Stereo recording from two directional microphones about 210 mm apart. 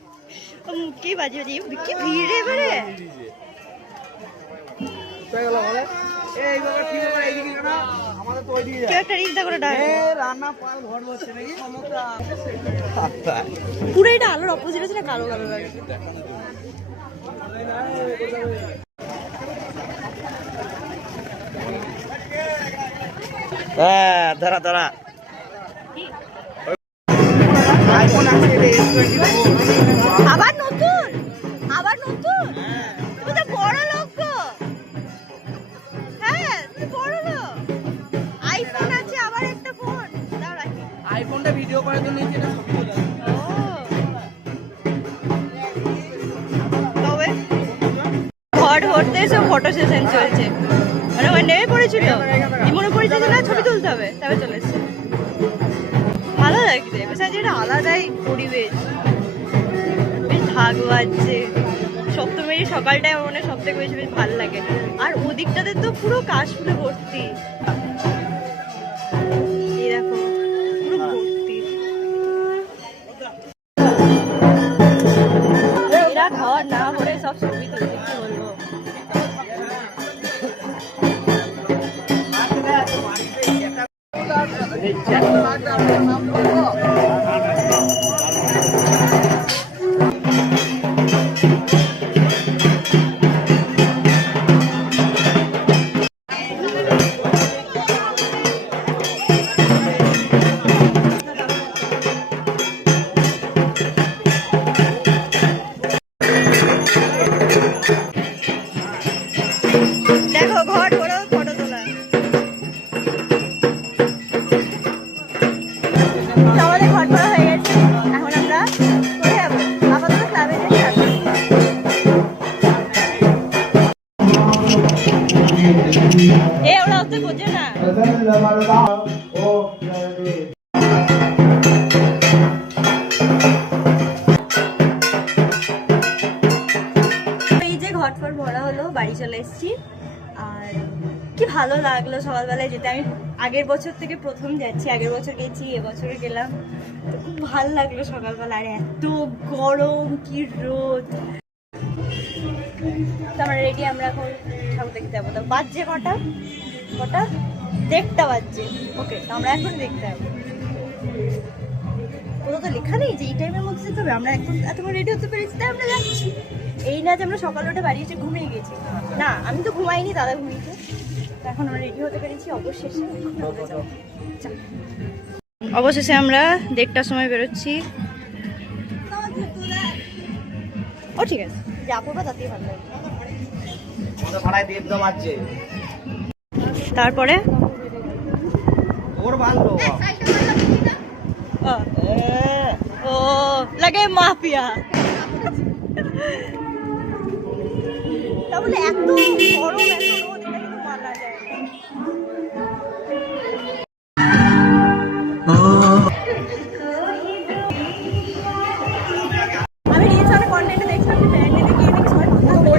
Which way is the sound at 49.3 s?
5° right (ahead or behind).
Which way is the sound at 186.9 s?
5° right (ahead or behind).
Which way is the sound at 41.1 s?
50° right (ahead or behind).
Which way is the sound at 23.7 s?
15° right (ahead or behind).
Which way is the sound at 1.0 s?
15° right (ahead or behind).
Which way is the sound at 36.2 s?
5° right (ahead or behind).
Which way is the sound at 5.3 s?
50° right (ahead or behind).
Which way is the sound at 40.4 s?
Centre (ahead or behind).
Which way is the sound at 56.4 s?
Centre (ahead or behind).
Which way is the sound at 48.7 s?
5° right (ahead or behind).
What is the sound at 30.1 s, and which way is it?
Music, 10° right (ahead or behind).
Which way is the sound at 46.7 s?
5° right (ahead or behind).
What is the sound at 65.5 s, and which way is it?
Speech, centre (ahead or behind).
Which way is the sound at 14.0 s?
10° left (ahead or behind).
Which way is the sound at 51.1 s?
Centre (ahead or behind).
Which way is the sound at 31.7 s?
20° right (ahead or behind).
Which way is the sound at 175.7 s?
Centre (ahead or behind).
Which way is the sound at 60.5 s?
5° right (ahead or behind).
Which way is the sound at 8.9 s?
10° right (ahead or behind).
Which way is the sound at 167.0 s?
Centre (ahead or behind).